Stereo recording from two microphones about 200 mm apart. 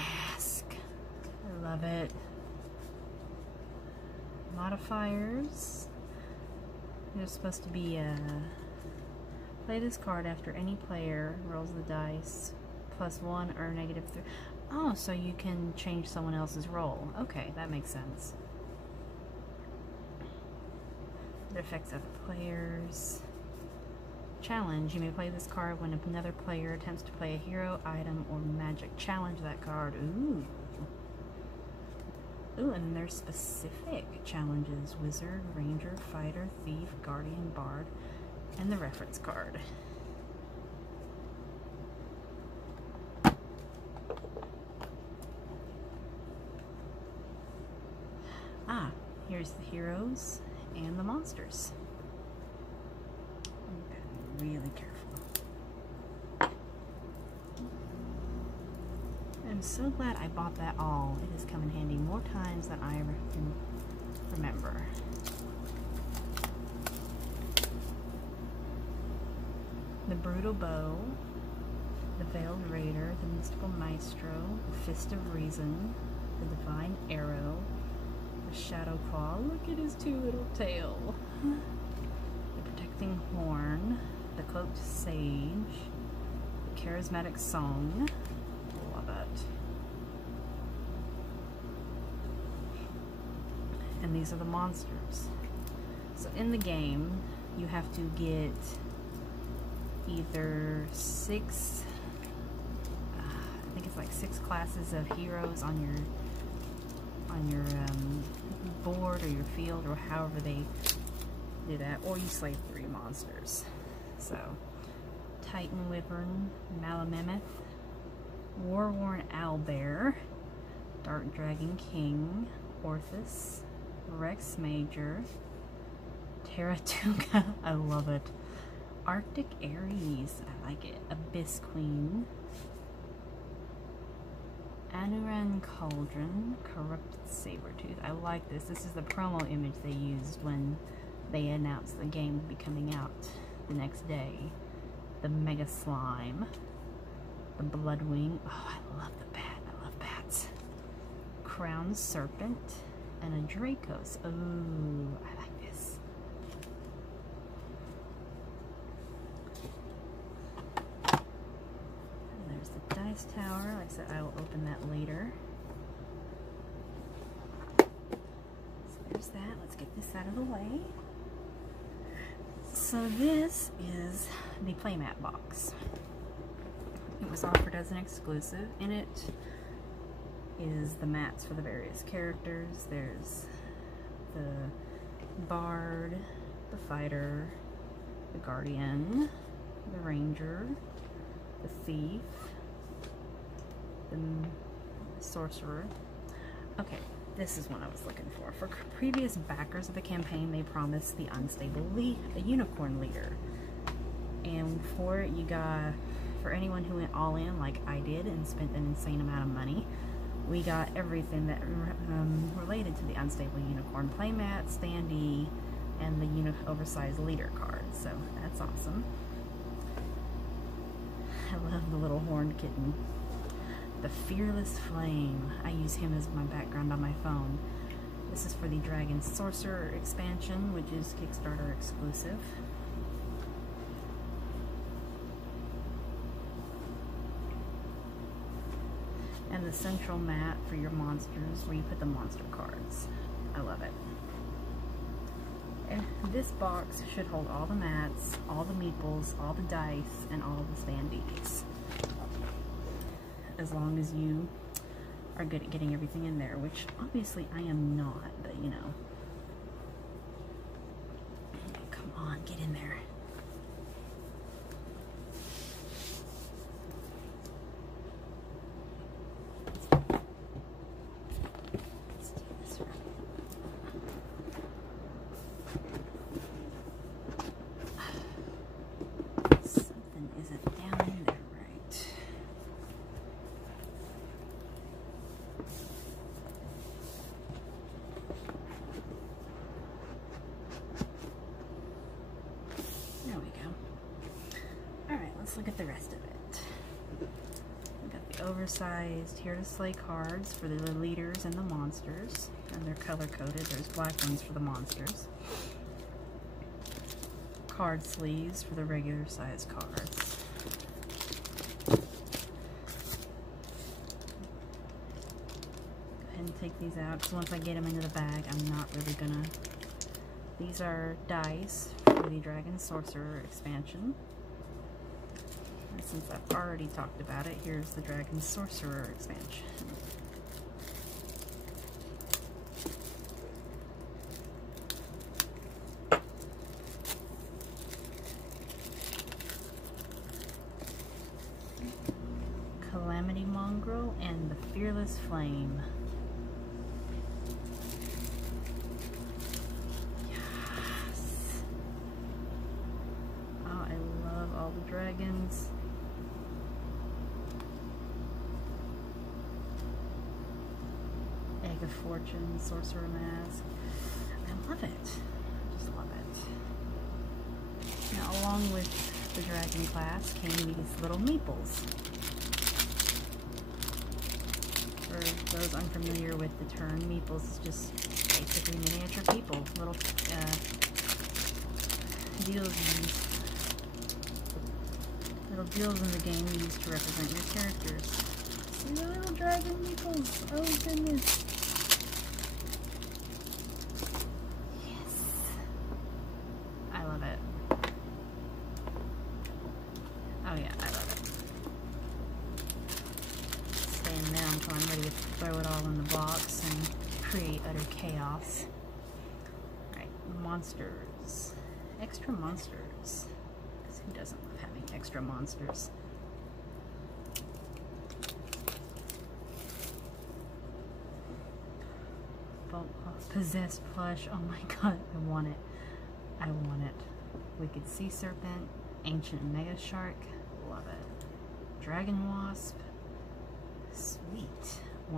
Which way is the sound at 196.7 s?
Centre (ahead or behind).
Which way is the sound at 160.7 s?
Centre (ahead or behind).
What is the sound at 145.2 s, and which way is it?
A woman's voice, centre (ahead or behind).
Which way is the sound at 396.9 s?
Centre (ahead or behind).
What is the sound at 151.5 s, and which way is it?
A woman's voice, 5° left (ahead or behind).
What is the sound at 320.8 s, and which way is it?
Speech, 5° left (ahead or behind).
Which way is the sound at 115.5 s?
Centre (ahead or behind).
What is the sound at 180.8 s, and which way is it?
Speech, 5° left (ahead or behind).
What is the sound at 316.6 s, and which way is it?
Speech, centre (ahead or behind).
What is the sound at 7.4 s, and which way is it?
A woman's voice, centre (ahead or behind).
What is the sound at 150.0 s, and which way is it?
Whispering, centre (ahead or behind).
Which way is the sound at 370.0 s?
Centre (ahead or behind).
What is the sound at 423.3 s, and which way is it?
Speech, centre (ahead or behind).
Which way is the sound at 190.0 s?
Centre (ahead or behind).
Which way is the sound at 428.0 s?
5° left (ahead or behind).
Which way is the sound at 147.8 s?
Centre (ahead or behind).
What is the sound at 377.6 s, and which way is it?
Speech, centre (ahead or behind).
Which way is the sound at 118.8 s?
Centre (ahead or behind).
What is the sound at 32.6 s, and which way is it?
A woman's voice, centre (ahead or behind).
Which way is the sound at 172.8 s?
Centre (ahead or behind).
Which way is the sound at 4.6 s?
Centre (ahead or behind).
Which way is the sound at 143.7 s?
5° left (ahead or behind).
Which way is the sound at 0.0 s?
Centre (ahead or behind).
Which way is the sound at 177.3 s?
Centre (ahead or behind).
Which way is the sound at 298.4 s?
5° left (ahead or behind).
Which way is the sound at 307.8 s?
Centre (ahead or behind).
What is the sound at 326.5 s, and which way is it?
Speech, centre (ahead or behind).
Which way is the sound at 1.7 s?
Centre (ahead or behind).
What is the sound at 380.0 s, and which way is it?
Speech, centre (ahead or behind).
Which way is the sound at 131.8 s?
Centre (ahead or behind).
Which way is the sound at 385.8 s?
Centre (ahead or behind).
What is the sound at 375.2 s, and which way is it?
Speech, centre (ahead or behind).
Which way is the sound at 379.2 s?
20° right (ahead or behind).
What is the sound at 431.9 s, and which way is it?
Speech, 5° left (ahead or behind).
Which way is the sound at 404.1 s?
5° right (ahead or behind).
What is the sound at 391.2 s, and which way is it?
Crumpling, centre (ahead or behind).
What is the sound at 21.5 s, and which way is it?
A woman's voice, centre (ahead or behind).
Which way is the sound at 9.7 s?
Centre (ahead or behind).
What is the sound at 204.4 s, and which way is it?
A woman's voice, centre (ahead or behind).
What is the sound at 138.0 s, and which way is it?
A woman's voice, centre (ahead or behind).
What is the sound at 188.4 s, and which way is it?
A woman's voice, centre (ahead or behind).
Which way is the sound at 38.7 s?
Centre (ahead or behind).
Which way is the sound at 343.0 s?
Centre (ahead or behind).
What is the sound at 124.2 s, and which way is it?
A woman's voice, centre (ahead or behind).